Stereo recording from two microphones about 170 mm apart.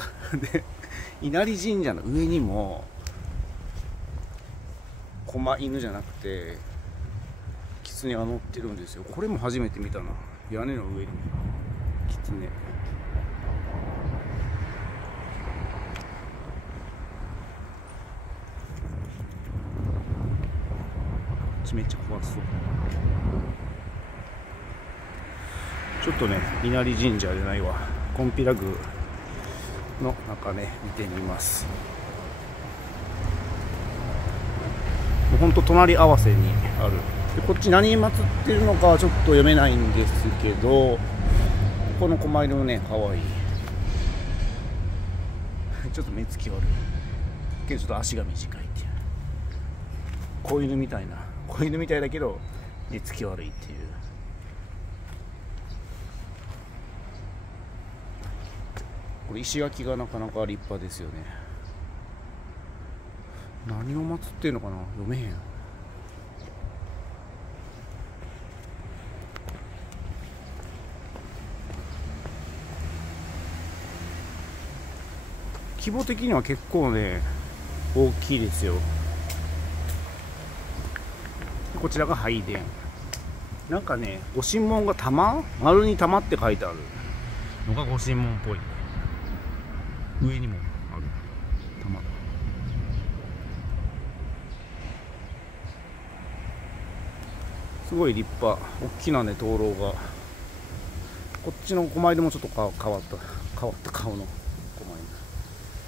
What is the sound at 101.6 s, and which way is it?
Speech, 15° left (ahead or behind).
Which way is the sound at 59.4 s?
Centre (ahead or behind).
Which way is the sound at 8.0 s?
5° left (ahead or behind).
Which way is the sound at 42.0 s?
15° left (ahead or behind).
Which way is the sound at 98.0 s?
15° left (ahead or behind).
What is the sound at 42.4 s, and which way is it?
Speech, 10° left (ahead or behind).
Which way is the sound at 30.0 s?
15° left (ahead or behind).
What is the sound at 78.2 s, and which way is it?
Speech, 15° left (ahead or behind).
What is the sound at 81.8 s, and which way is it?
Speech, 5° left (ahead or behind).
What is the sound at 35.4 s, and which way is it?
Speech, 10° left (ahead or behind).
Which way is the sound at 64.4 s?
Centre (ahead or behind).